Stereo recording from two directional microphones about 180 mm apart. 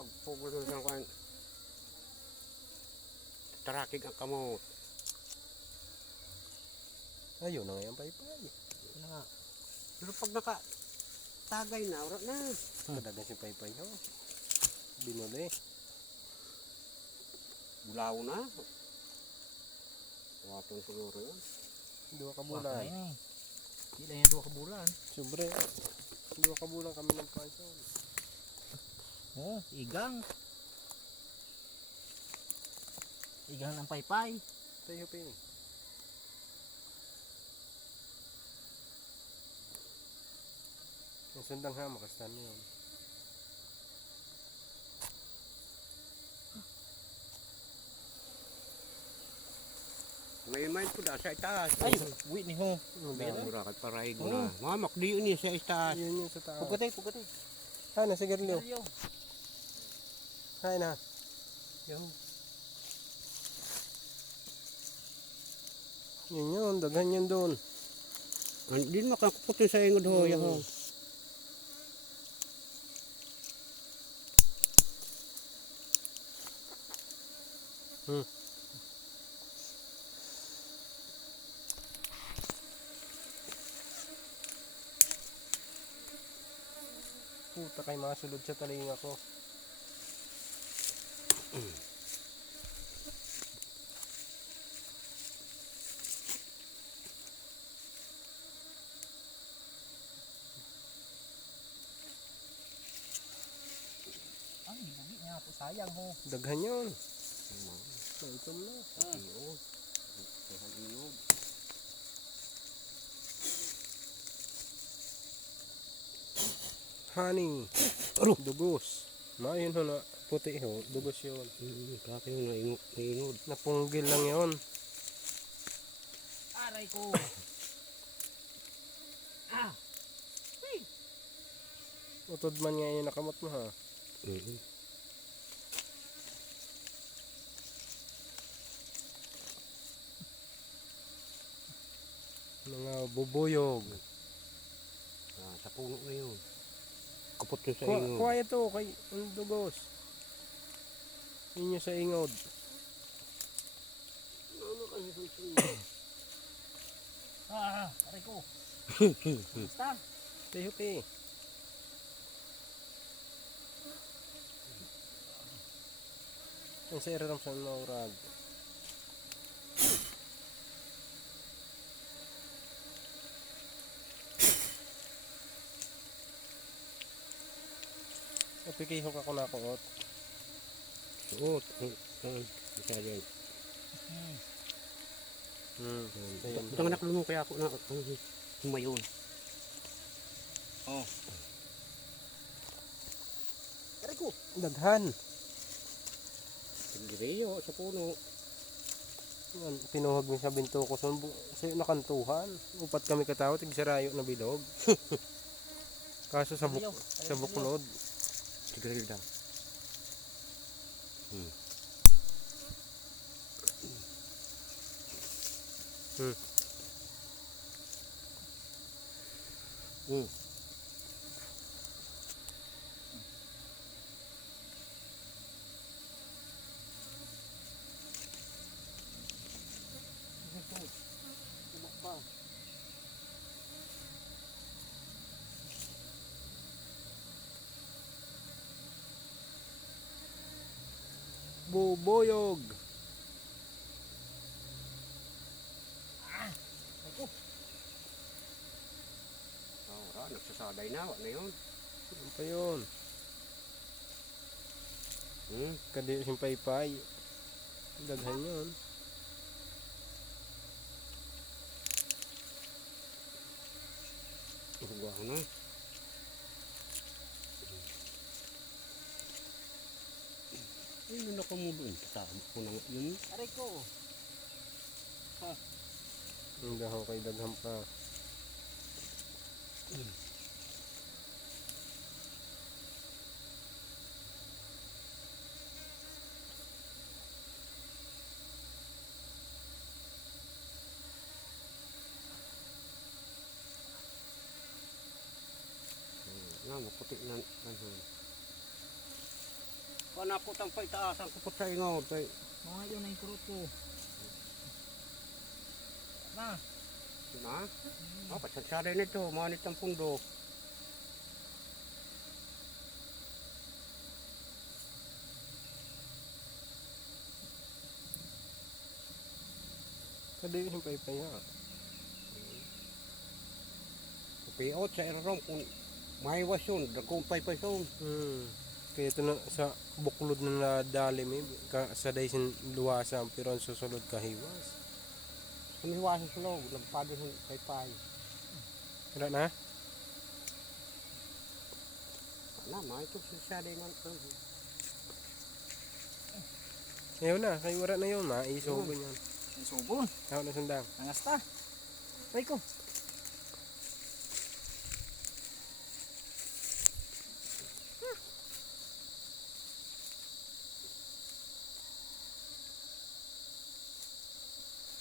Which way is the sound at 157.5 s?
25° right (ahead or behind).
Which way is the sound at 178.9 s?
Centre (ahead or behind).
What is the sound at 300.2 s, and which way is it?
Speech, 15° left (ahead or behind).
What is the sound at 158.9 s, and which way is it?
Speech, 25° left (ahead or behind).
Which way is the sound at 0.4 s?
10° left (ahead or behind).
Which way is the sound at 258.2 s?
5° right (ahead or behind).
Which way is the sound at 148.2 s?
10° left (ahead or behind).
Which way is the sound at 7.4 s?
20° right (ahead or behind).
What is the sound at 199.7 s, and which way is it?
Speech, 15° left (ahead or behind).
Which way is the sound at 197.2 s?
25° right (ahead or behind).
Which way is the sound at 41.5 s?
10° left (ahead or behind).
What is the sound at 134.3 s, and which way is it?
Speech, 60° right (ahead or behind).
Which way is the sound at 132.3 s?
5° left (ahead or behind).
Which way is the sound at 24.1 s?
5° left (ahead or behind).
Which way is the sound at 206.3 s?
5° right (ahead or behind).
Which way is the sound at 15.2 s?
15° right (ahead or behind).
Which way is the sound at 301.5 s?
20° right (ahead or behind).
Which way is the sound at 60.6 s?
20° left (ahead or behind).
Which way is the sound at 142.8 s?
10° left (ahead or behind).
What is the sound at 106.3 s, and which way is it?
Cricket, 10° left (ahead or behind).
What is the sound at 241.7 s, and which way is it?
Owl, 5° left (ahead or behind).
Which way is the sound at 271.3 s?
50° left (ahead or behind).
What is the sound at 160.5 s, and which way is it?
Speech, 10° left (ahead or behind).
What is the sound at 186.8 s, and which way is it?
Speech, 20° right (ahead or behind).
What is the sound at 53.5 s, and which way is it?
Cricket, 25° right (ahead or behind).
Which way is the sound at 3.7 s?
5° right (ahead or behind).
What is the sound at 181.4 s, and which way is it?
Insect, 40° right (ahead or behind).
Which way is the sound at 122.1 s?
45° right (ahead or behind).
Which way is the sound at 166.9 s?
15° left (ahead or behind).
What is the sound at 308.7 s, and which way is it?
Speech, 20° right (ahead or behind).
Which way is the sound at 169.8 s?
35° right (ahead or behind).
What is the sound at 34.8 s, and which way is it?
Cricket, 10° left (ahead or behind).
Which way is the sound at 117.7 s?
35° right (ahead or behind).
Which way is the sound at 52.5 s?
35° right (ahead or behind).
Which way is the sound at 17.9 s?
5° right (ahead or behind).